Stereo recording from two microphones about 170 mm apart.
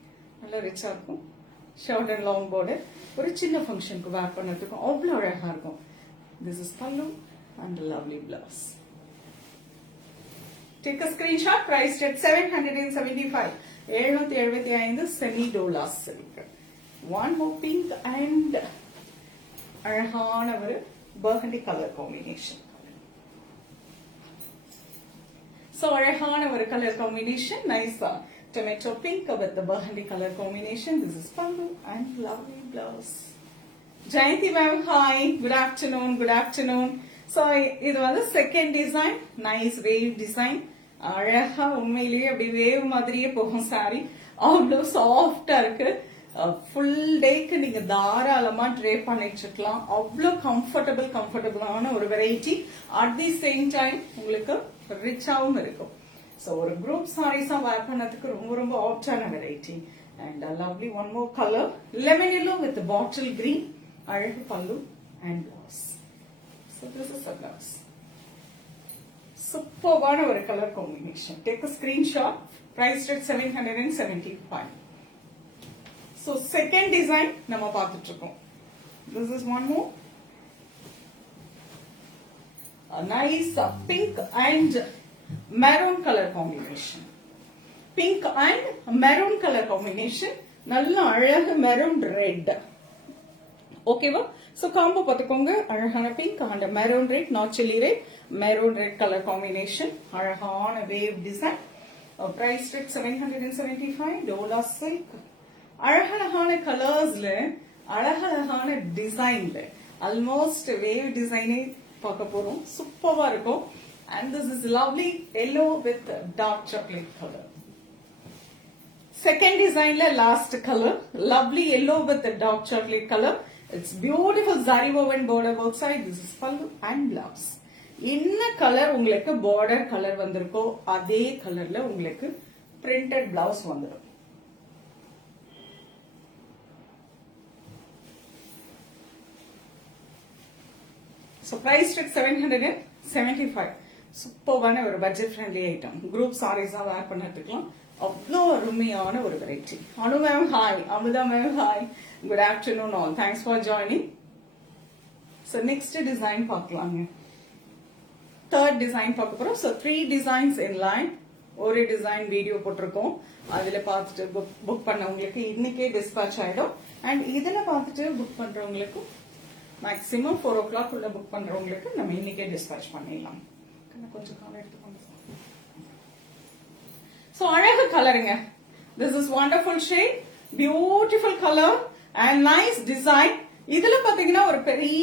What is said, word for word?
நல்லா ரிச்சாக இருக்கும். ஷார்ட் அண்ட் லாங் பார்டர், ஒரு சின்ன ஃபங்க்ஷனுக்கு வேர் பண்ணுறதுக்கும் அவ்வளோ அழகாக இருக்கும். திஸ் இஸ் பல்லு and lovely blouse. Take a screenshot. Priced at seven hundred seventy-five. seven seventy-five semi dola silk. One more pink and அழகான ஒரு burgundy color combination. So அழகான ஒரு color combination, nice tomato pink with the burgundy color combination. This is pallu and lovely blouse. Jayanti ma'am, hi. Good afternoon. Good afternoon. So இது வந்து second design, nice wave design. அழகா உண்மையிலேயே அப்படி wave மாதிரியே போகும் sorry. அவ்வளோ சாஃப்டா இருக்கு. ஃபுல் டேக்கு நீங்க தாராளமா ட்ரே பண்ணிட்டு இருக்கலாம். அவ்வளோ கம்ஃபர்டபுள் கம்ஃபர்டபுளான ஒரு variety. At the same time உங்களுக்கு ரிச்சாவும் இருக்கும். ஸோ ஒரு குரூப் சாரீஸா வேர் பண்ணதுக்கு ரொம்ப ரொம்ப ஆப்டான variety. And lovely one more colour lemon yellow with bottle green. அழகு பல்லு and blouse. So this is a blouse. Superb ஒரு color combination. Take a screenshot. Priced at seven hundred seventy-five. So second design நம்ம பார்த்துட்டு இருக்கோம். This is one more. A nice uh, pink and maroon color combination. Pink and maroon color combination. நல்ல அழகு maroon red. ஓகேவா? So combo பார்த்துக்கோங்க. அழகான pink and maroon red, not chilli red, maroon red colour combination. அழகான wave design. Price rate seven hundred seventy-five. Dola silk. அழகழகான கலர்ஸ்ல அழகழகான டிசைன்ல almost wave டிசைனே பார்க்க போறோம். சூப்பரா இருக்கும். And this is lovely yellow with dark chocolate color. Second designல last color, lovely yellow with dark chocolate color. It's beautiful zari woven border both side. This is pallu and blouse. என்ன colour உங்களுக்கு border colour வந்திருக்கோ அதே கலர்ல உங்களுக்கு printed blouse வந்துடும். So price at seven hundred seventy-five. சூப்பரான ஒரு budget friendly item. Group சாரீஸா வேர் பண்ணதுக்கலாம் அவ்வளோ அருமையான ஒரு variety. Anu ma'am hi, Amudha ma'am hi, good afternoon all, thanks for joining. So next design பார்க்கலாங்க. தேர்ட் டிசைன் பார்க்க போறோம். So three designs in line. ஒரு design video போட்டிருக்கோம், அதுல பார்த்துட்டு புக் புக் பண்ணவங்களுக்கு இன்னைக்கே டிஸ்பேச் ஆயிடும். அண்ட் இதுல பார்த்துட்டு புக் பண்றவங்களுக்கு மேக்சிமம் ஃபோர் ஓ கிளாக் உள்ள புக் பண்றவங்களுக்கு நம்ம இன்னைக்கே டிஸ்பேச் பண்ணிடலாம். கொஞ்சம் காலம் எடுத்துக்கோங்க. So அழகு கலருங்க. This is wonderful shade, beautiful color and nice design. இதுல பாத்தீங்கன்னா ஒரு பெரிய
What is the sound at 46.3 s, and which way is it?
A woman's voice, 20° left (ahead or behind).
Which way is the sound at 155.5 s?
25° left (ahead or behind).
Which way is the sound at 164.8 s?
20° left (ahead or behind).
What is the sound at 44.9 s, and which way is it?
A woman's voice, 25° left (ahead or behind).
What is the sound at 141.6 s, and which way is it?
Speech, 25° left (ahead or behind).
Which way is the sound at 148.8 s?
25° left (ahead or behind).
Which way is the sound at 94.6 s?
30° left (ahead or behind).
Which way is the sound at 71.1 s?
20° left (ahead or behind).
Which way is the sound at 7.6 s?
20° left (ahead or behind).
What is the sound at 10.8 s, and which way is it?
Speech, 25° left (ahead or behind).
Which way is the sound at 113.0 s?
30° left (ahead or behind).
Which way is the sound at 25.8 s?
25° left (ahead or behind).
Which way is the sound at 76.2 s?
20° left (ahead or behind).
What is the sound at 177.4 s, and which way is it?
A woman's voice, 25° left (ahead or behind).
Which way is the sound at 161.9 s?
25° left (ahead or behind).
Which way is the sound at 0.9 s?
25° left (ahead or behind).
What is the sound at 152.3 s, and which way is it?
Speech, 20° left (ahead or behind).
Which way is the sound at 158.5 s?
25° left (ahead or behind).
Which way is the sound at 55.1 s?
20° left (ahead or behind).